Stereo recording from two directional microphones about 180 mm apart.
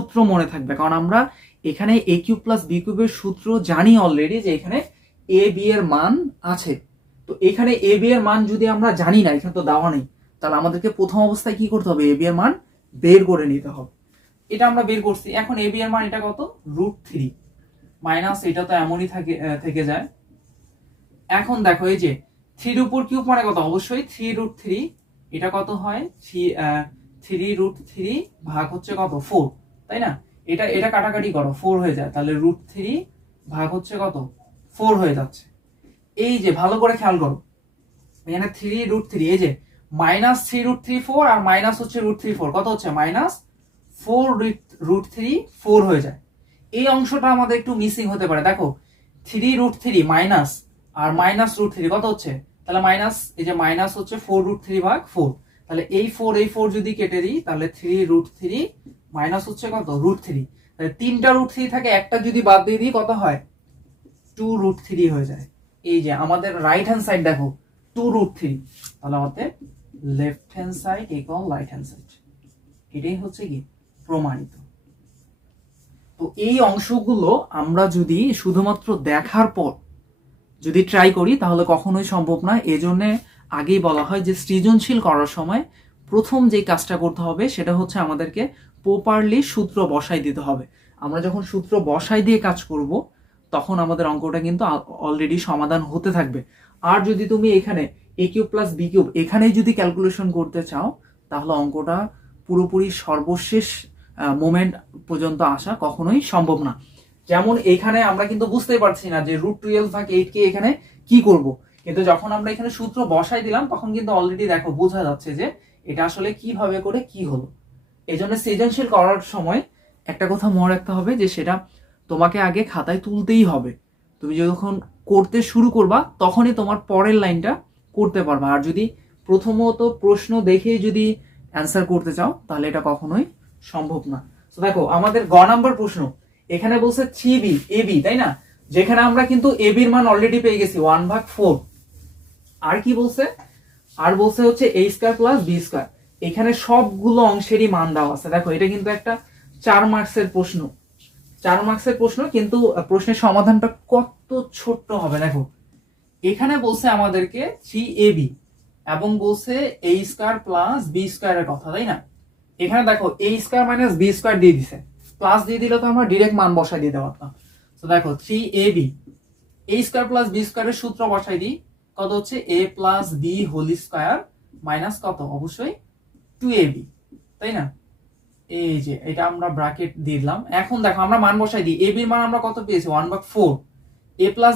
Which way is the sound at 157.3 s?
20° right (ahead or behind).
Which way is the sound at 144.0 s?
10° right (ahead or behind).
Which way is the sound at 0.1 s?
5° right (ahead or behind).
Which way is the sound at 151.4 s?
10° right (ahead or behind).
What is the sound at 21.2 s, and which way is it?
Speech, 20° right (ahead or behind).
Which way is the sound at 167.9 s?
20° right (ahead or behind).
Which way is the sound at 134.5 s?
15° right (ahead or behind).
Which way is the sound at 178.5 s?
20° right (ahead or behind).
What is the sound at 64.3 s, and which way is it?
Speech, 20° right (ahead or behind).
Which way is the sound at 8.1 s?
15° right (ahead or behind).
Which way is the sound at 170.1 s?
20° right (ahead or behind).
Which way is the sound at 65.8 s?
25° right (ahead or behind).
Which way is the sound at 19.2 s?
15° right (ahead or behind).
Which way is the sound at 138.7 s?
10° right (ahead or behind).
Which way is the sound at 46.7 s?
20° right (ahead or behind).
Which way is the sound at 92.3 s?
5° left (ahead or behind).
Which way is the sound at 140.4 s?
10° right (ahead or behind).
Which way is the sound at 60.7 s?
20° right (ahead or behind).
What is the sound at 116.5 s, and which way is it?
Speech, 25° right (ahead or behind).